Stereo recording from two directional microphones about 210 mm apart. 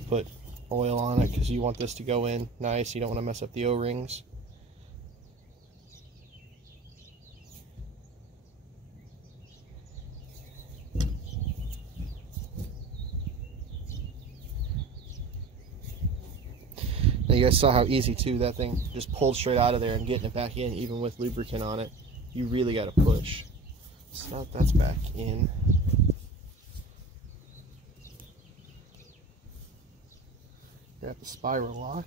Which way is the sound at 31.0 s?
40° right (ahead or behind).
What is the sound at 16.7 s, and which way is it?
Speech, 25° right (ahead or behind).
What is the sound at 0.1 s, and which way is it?
Speech, 30° right (ahead or behind).